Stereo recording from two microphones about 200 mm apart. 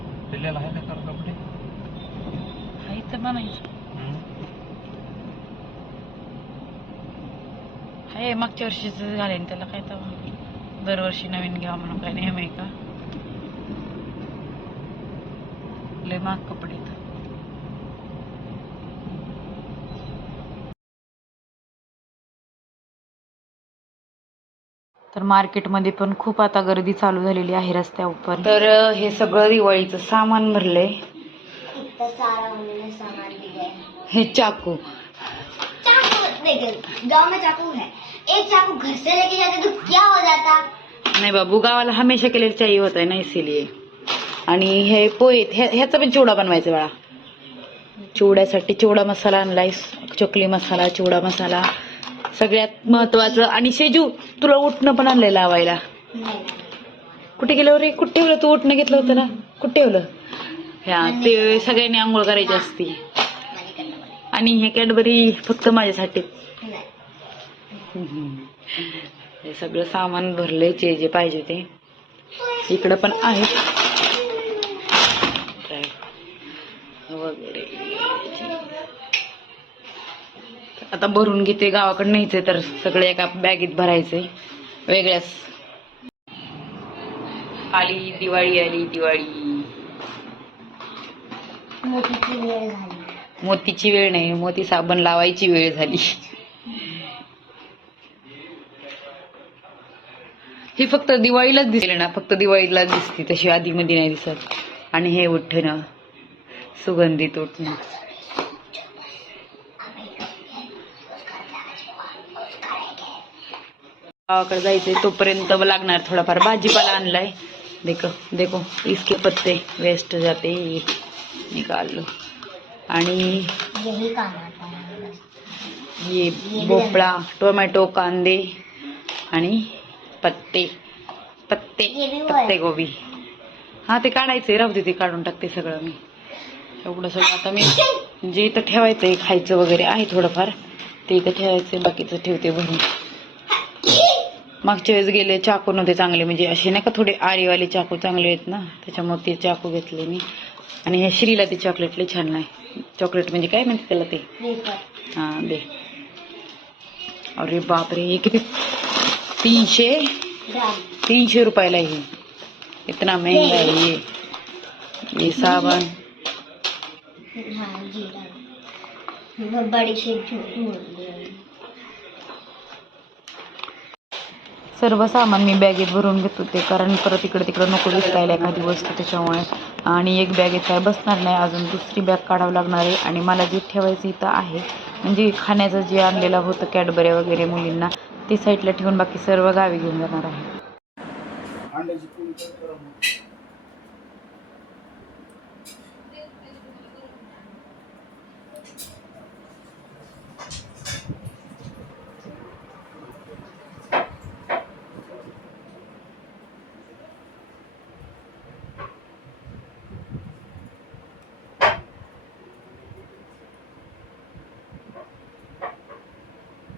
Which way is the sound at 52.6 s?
25° left (ahead or behind).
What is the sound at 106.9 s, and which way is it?
Speech, 10° left (ahead or behind).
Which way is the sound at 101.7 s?
5° left (ahead or behind).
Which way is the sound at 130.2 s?
15° left (ahead or behind).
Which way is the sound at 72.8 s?
25° left (ahead or behind).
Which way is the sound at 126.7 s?
10° left (ahead or behind).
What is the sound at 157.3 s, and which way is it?
Speech, 5° left (ahead or behind).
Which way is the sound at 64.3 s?
10° left (ahead or behind).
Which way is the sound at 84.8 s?
20° left (ahead or behind).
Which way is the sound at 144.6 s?
15° left (ahead or behind).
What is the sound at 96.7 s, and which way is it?
Music, 10° left (ahead or behind).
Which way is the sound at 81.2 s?
Centre (ahead or behind).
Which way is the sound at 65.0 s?
10° left (ahead or behind).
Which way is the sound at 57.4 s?
15° left (ahead or behind).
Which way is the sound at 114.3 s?
5° left (ahead or behind).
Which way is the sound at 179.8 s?
5° left (ahead or behind).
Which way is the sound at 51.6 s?
15° left (ahead or behind).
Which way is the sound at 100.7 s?
20° left (ahead or behind).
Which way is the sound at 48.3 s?
15° left (ahead or behind).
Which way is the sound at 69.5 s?
5° left (ahead or behind).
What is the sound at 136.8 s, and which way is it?
A woman's voice, centre (ahead or behind).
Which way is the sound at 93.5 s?
15° left (ahead or behind).